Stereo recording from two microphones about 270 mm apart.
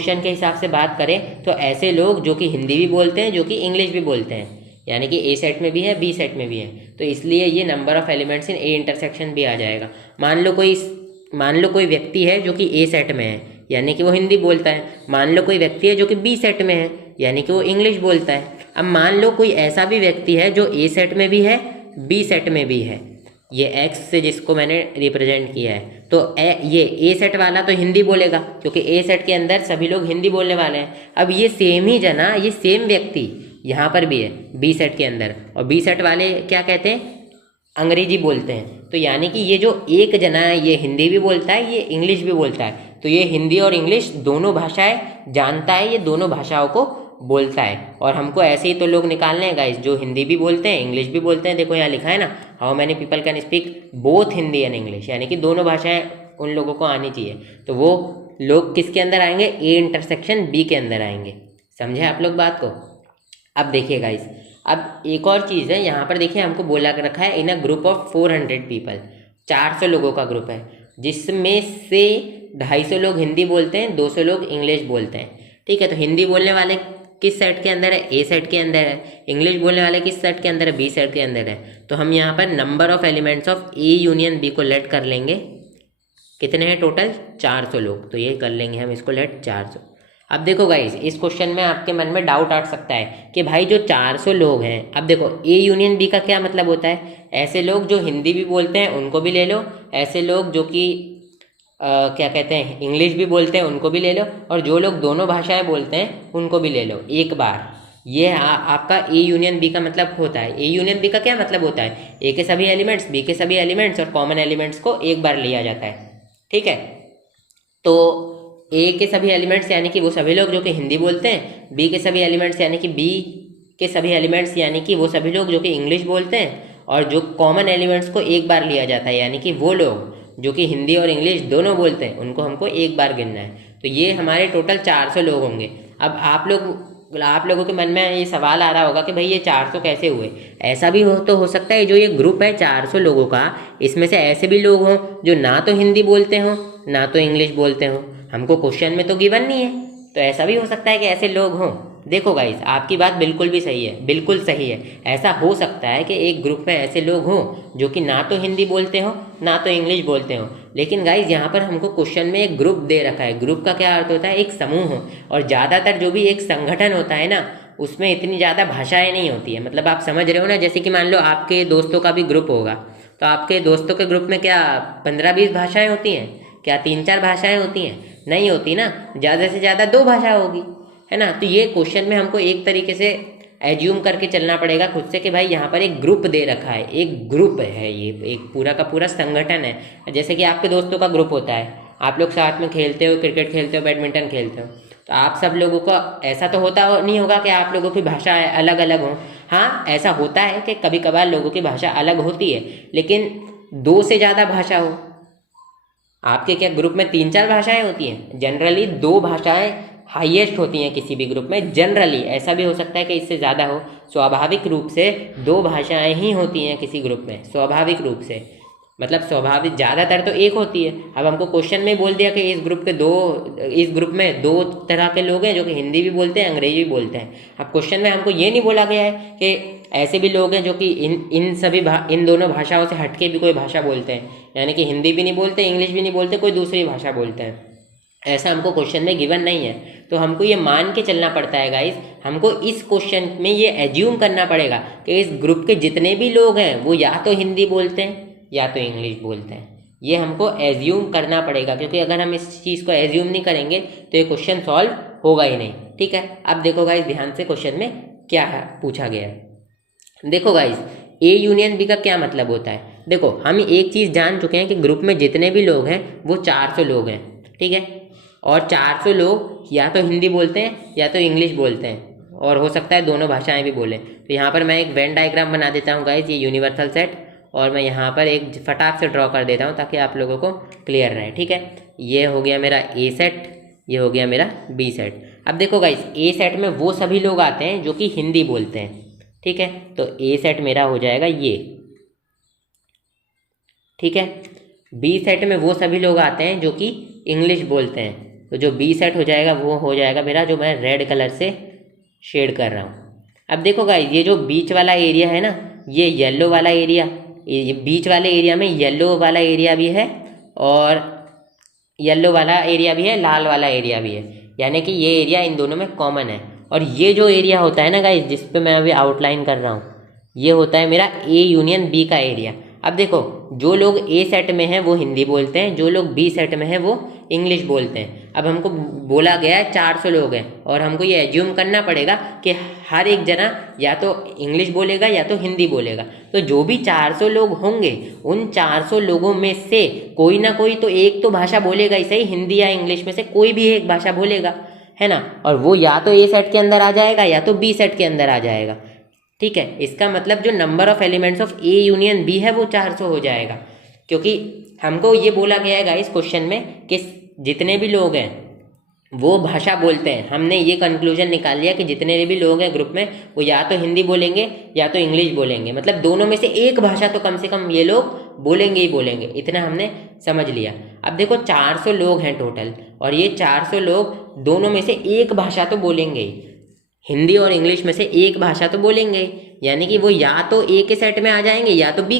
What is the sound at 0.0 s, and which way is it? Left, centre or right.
A woman's voice, right.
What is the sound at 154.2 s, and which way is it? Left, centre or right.
A woman's voice, right.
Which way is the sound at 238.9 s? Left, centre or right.
Right.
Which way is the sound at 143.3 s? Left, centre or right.
Right.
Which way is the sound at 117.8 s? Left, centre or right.
Right.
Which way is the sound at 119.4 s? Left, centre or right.
Right.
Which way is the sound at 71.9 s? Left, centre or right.
Right.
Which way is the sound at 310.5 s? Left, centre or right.
Right.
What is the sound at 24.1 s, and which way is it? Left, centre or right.
Speech, right.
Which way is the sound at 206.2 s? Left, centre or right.
Right.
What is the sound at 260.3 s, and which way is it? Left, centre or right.
Speech, right.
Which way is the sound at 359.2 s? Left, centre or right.
Right.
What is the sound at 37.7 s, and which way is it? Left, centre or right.
A woman's voice, right.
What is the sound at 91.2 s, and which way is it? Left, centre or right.
Speech, right.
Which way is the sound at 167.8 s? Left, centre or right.
Right.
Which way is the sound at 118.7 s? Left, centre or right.
Right.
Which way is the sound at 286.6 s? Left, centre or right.
Centre.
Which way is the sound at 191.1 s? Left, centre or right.
Right.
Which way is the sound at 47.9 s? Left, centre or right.
Right.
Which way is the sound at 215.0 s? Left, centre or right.
Right.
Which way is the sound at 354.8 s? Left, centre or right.
Right.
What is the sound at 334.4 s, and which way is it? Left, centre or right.
A man's voice, right.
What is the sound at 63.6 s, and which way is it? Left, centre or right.
A man's voice, right.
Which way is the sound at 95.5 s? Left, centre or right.
Right.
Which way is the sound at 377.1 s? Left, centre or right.
Right.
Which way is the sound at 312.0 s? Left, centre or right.
Right.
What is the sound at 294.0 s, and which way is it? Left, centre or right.
Speech, right.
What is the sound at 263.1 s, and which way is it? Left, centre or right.
Speech, right.